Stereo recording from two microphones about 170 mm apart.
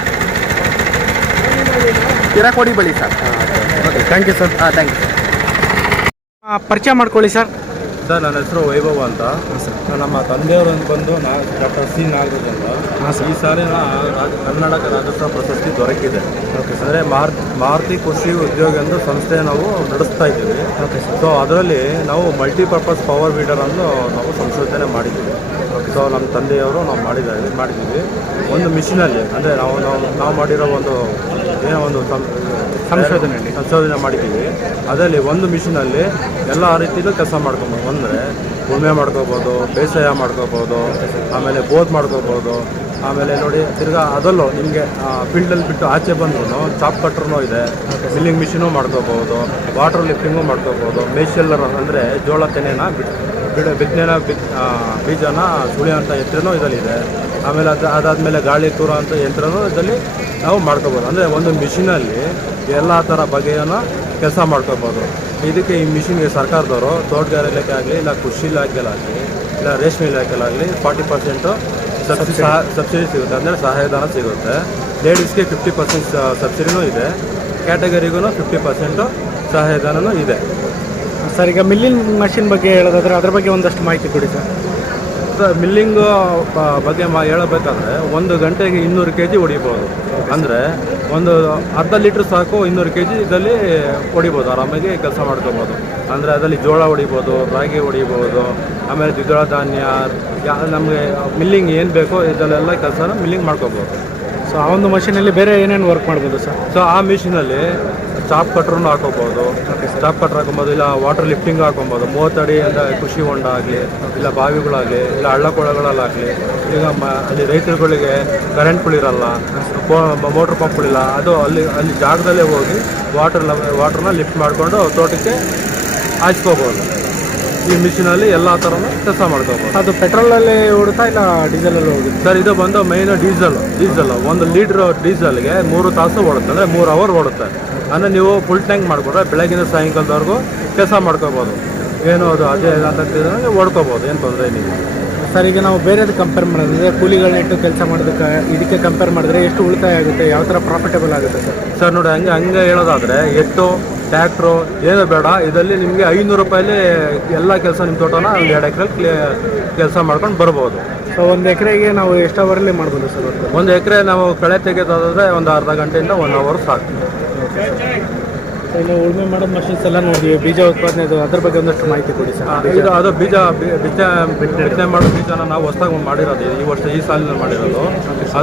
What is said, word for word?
ಹಿರೇಕೊಡಿ ಬಳಿ sir. Okay, thank you sir. ಹಾಂ, thank you sir. ಪರಿಚಯ ಮಾಡ್ಕೊಳ್ಳಿ ಸರ್. ಸರ್, ನನ್ನ ಹೆಸರು ವೈಭವ್ ಅಂತ. ನಮ್ಮ ತಂದೆಯವರು ಬಂದು ನಾ ಡಾಕ್ಟರ್ ಸಿ ನಾಗರಾಜ್ ಅಂತ. ಈ ಸಾರಿ ಕರ್ನಾಟಕ ರಾಜ್ಯೋತ್ಸವ ಪ್ರಶಸ್ತಿ ದೊರಕಿದೆ. Okay sir. ಅಂದರೆ ಮಾರ್ ಮಾರುತಿ ಕೃಷಿ ಉದ್ಯೋಗ ಎಂದು ಸಂಸ್ಥೆ ನಾವು ನಡೆಸ್ತಾ ಇದ್ದೀವಿ. Okay sir. ಸೊ ಅದರಲ್ಲಿ ನಾವು ಮಲ್ಟಿಪರ್ಪಸ್ ಪವರ್ ವೀಡರ್ ಅನ್ನು ನಾವು ಸಂಶೋಧನೆ ಮಾಡಿದ್ದೀವಿ. ಸೊ ನಮ್ಮ ತಂದೆಯವರು ನಾವು ಮಾಡಿದ್ದಾರೆ ಮಾಡಿದ್ದೀವಿ ಒಂದು ಮಿಷಿನಲ್ಲಿ. ಅಂದರೆ ನಾವು ನಾವು ನಾವು ಮಾಡಿರೋ ಒಂದು ಏನೋ ಒಂದು ಸಂಶೋಧನೆಯಲ್ಲಿ ಸಂಶೋಧನೆ ಮಾಡಿದ್ದೀವಿ. ಅದರಲ್ಲಿ ಒಂದು ಮಿಷಿನಲ್ಲಿ ಎಲ್ಲ ರೀತಿಯಲ್ಲೂ ಕೆಲಸ ಮಾಡ್ಕೊಬೋದು. ಅಂದರೆ ಉಳುಮೆ ಮಾಡ್ಕೋಬೋದು, ಬೇಸಾಯ ಮಾಡ್ಕೋಬೋದು, ಆಮೇಲೆ ಬೋದ್ ಮಾಡ್ಕೋಬೋದು. ಆಮೇಲೆ ನೋಡಿ ತಿರ್ಗಾ ಅದಲ್ಲೂ ನಿಮಗೆ ಫೀಲ್ಡಲ್ಲಿ ಬಿಟ್ಟು ಆಚೆ ಬಂದ್ರೂ ಚಾಪ್ ಕಟ್ರೂ ಇದೆ, ಮಿಲ್ಲಿಂಗ್ ಮಿಷಿನು ಮಾಡ್ಕೋಬೋದು, ವಾಟರ್ ಲಿಫ್ಟಿಂಗು ಮಾಡ್ಕೋಬೋದು. ಮೇಶೆಲ್ಲರ್ ಅಂದರೆ ಜೋಳ ತೆನೆನ ಬಿಟ್ಟು ಬಿಡ ಬಿತ್ತನೆನ ಬಿತ್ ಬೀಜನ ಸುಳಿಯೋಂಥ ಯಂತ್ರನೂ ಇದರಲ್ಲಿದೆ. ಆಮೇಲೆ ಅದು ಅದಾದಮೇಲೆ ಗಾಳಿ ತೂರ ಅಂತ ಯಂತ್ರನೂ ಇದರಲ್ಲಿ ನಾವು ಮಾಡ್ಕೋಬೋದು. ಅಂದರೆ ಒಂದು ಮಿಷಿನಲ್ಲಿ ಎಲ್ಲ ಥರ ಬಗೆಯನ್ನು ಕೆಲಸ ಮಾಡ್ಕೋಬೋದು. ಇದಕ್ಕೆ ಈ ಮಿಷಿನ್ಗೆ ಸರ್ಕಾರದವರು ತೋಟಗಾರಿಕೆ ಇಲಾಖೆ ಆಗಲಿ, ಇಲ್ಲ ಕೃಷಿ ಇಲಾಖೆಲಾಗಲಿ, ಇಲ್ಲ ರೇಷ್ಮೆ ಇಲಾಖೆಲಾಗಲಿ ಫಾರ್ಟಿ ಪರ್ಸೆಂಟು ಸಬ್ಸಿಡಿ ಸಹ ಸಬ್ಸಿಡಿ ಸಿಗುತ್ತೆ. ಅಂದರೆ ಸಹಾಯಧನ ಸಿಗುತ್ತೆ. ಲೇಡೀಸ್ಗೆ ಫಿಫ್ಟಿ ಪರ್ಸೆಂಟ್ ಸಬ್ಸಿಡಿನೂ ಇದೆ. ಕ್ಯಾಟಗರಿಗೂ ಫಿಫ್ಟಿ ಪರ್ಸೆಂಟು ಸಹಾಯಧನವೂ ಇದೆ. ಸರ್, ಈಗ ಮಿಲ್ಲಿಂಗ್ ಮಷಿನ್ ಬಗ್ಗೆ ಹೇಳೋದಾದರೆ ಅದ್ರ ಬಗ್ಗೆ ಒಂದಷ್ಟು ಮಾಹಿತಿ ಕೊಡಿ ಸರ್. ಸರ್, ಮಿಲ್ಲಿಂಗು ಬಗ್ಗೆ ಮಾ ಹೇಳಬೇಕಾದ್ರೆ ಒಂದು ಗಂಟೆಗೆ ಇನ್ನೂರು ಕೆ ಜಿ ಹೊಡಿಬೋದು. ಅಂದರೆ ಒಂದು ಅರ್ಧ ಲೀಟ್ರ್ ಸಾಕು ಇನ್ನೂರು ಕೆ ಜಿ ಇದರಲ್ಲಿ ಹೊಡಿಬೋದು, ಆರಾಮಾಗಿ ಕೆಲಸ ಮಾಡ್ಕೋಬೋದು. ಅಂದರೆ ಅದರಲ್ಲಿ ಜೋಳ ಹೊಡಿಬೋದು, ರಾಗಿ ಹೊಡಿಬೋದು, ಆಮೇಲೆ ದ್ವಿದಳ ಧಾನ್ಯ, ಯಾ ನಮಗೆ ಮಿಲ್ಲಿಂಗ್ ಏನು ಬೇಕೋ ಇದರಲ್ಲೆಲ್ಲ ಕೆಲಸನ ಮಿಲ್ಲಿಂಗ್ ಮಾಡ್ಕೋಬೋದು. ಸೊ ಆ ಒಂದು ಮಷೀನಲ್ಲಿ ಬೇರೆ ಏನೇನು ವರ್ಕ್ ಮಾಡ್ಬೋದು ಸರ್? ಸೊ ಆ ಮಿಷಿನಲ್ಲಿ ಚಾಪ್ ಕಟ್ರನ್ನು ಹಾಕೋಬೋದು. ಚಾಪ್ ಕಟ್ರ್ ಹಾಕೊಬೋದು, ಇಲ್ಲ ವಾಟರ್ ಲಿಫ್ಟಿಂಗ್ ಹಾಕೊಬೋದು. ಮೂವತ್ತಡಿ ಅಂದರೆ ಕೃಷಿ ಹೊಂಡ ಆಗಲಿ, ಇಲ್ಲ ಬಾವಿಗಳಾಗಲಿ, ಇಲ್ಲ ಹಳ್ಳ ಕೊಳಗಳಲ್ಲಾಗಲಿ. ಈಗ ಮ ಅಲ್ಲಿ ರೈತರುಗಳಿಗೆ ಕರೆಂಟ್ಗಳಿರಲ್ಲ, ಮೋಟ್ರ್ ಪಂಪ್ಗಳಿಲ್ಲ, ಅದು ಅಲ್ಲಿ ಅಲ್ಲಿ ಜಾಗದಲ್ಲೇ ಹೋಗಿ ವಾಟರ್ ವಾಟರ್ನ ಲಿಫ್ಟ್ ಮಾಡಿಕೊಂಡು ತೋಟಕ್ಕೆ ಹಾಯ್ಸ್ಕೋಬೋದು. ಈ ಮಿಷಿನಲ್ಲಿ ಎಲ್ಲ ಥರನೂ ಕೆಲಸ ಮಾಡ್ಕೋಬೋದು. ಅದು ಪೆಟ್ರೋಲಲ್ಲಿ ಓಡುತ್ತಾ ಇಲ್ಲ ಡೀಸೆಲಲ್ಲಿ ಓಡುತ್ತೆ ಸರ್? ಇದು ಬಂದು ಮೈನು ಡೀಸೆಲ್ ಡೀಸೆಲ್ ಒಂದು ಲೀಟ್ರ್ ಡೀಸೆಲ್ಗೆ ಮೂರು ತಾಸು ಓಡುತ್ತೆ, ಅಂದರೆ ಮೂರು ಅವರ್ ಓಡುತ್ತೆ. ಅಂದರೆ ನೀವು ಫುಲ್ ಟ್ಯಾಂಕ್ ಮಾಡಿಕೊಂಡ್ರೆ ಬೆಳಗಿನ ಸಾಯಂಕಾಲದವರೆಗೂ ಕೆಲಸ ಮಾಡ್ಕೋಬೋದು. ಏನು ಅದು ಅದೇ ಅಂತ ಓಡ್ಕೋಬೋದು, ಏನು ತೊಂದರೆ ಏನಿಲ್ಲ ಸರ್. ಈಗ ನಾವು ಬೇರೆದು ಕಂಪೇರ್ ಮಾಡಿದ್ರೆ ಕೂಲಿಗಳನ್ನಿಟ್ಟು ಕೆಲಸ ಮಾಡೋದಕ್ಕೆ ಇದಕ್ಕೆ ಕಂಪೇರ್ ಮಾಡಿದ್ರೆ ಎಷ್ಟು ಉಳಿತಾಯ ಆಗುತ್ತೆ, ಯಾವ ಥರ ಪ್ರಾಫಿಟೇಬಲ್ ಆಗುತ್ತೆ ಸರ್? ಸರ್ ನೋಡಿ, ಹಂಗೆ ಹಂಗೆ ಹೇಳೋದಾದರೆ ಎತ್ತು ಟ್ಯಾಕ್ಟ್ರು ಏನೂ ಬೇಡ, ಇದರಲ್ಲಿ ನಿಮಗೆ ಐನೂರು ರೂಪಾಯಲ್ಲಿ ಎಲ್ಲ ಕೆಲಸ ನಿಮ್ಮ ತೋಟನ ಒಂದು ಎರಡು ಎಕರೆಲಿ ಕ್ಲೇ ಕೆಲಸ ಮಾಡ್ಕೊಂಡು ಬರ್ಬೋದು. ಸೊ ಒಂದು ಎಕರೆಗೆ ನಾವು ಎಷ್ಟು ಅವರಲ್ಲಿ ಮಾಡ್ಬೋದು ಸರ್? ಒಂದು ಎಕರೆ ನಾವು ಕಳೆ ತೆಗೆದಾದರೆ ಒಂದು ಅರ್ಧ ಗಂಟೆಯಿಂದ ಒನ್ ಅವರ್ ಸಾಕು. ಇನ್ನು ಉಳುಮೆ ಮಾಡೋ ಮಷಿನ್ಸ್ ಎಲ್ಲ ನೋಡಿ, ಬೀಜ ಉತ್ಪಾದನೆ ಅದು ಅದ್ರ ಬಗ್ಗೆ ಒಂದಷ್ಟು ಮಾಹಿತಿ ಕೊಡಿ ಸರ್. ಇದು ಅದು ಬೀಜ ಬೀಜ ಬಿತ್ತನೆ ಮಾಡೋ ಬೀಜನ ನಾವು ಹೊಸದಾಗಿ ಮಾಡಿರೋದು, ಈ ವರ್ಷ ಈ ಸಾಲಿನಲ್ಲಿ ಮಾಡಿರೋದು.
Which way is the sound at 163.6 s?
5° left (ahead or behind).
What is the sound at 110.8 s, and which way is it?
A man's voice, 5° left (ahead or behind).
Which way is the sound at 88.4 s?
5° left (ahead or behind).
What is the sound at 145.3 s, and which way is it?
Speech, 25° left (ahead or behind).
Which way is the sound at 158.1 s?
5° left (ahead or behind).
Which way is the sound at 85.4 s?
10° left (ahead or behind).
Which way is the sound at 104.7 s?
Centre (ahead or behind).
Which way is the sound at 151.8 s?
5° left (ahead or behind).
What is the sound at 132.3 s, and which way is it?
Speech, centre (ahead or behind).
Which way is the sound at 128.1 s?
Centre (ahead or behind).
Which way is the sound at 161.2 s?
15° left (ahead or behind).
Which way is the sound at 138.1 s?
Centre (ahead or behind).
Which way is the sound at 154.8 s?
10° left (ahead or behind).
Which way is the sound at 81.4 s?
20° left (ahead or behind).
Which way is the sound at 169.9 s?
30° left (ahead or behind).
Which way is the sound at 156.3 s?
10° left (ahead or behind).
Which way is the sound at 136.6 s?
Centre (ahead or behind).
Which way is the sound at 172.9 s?
5° left (ahead or behind).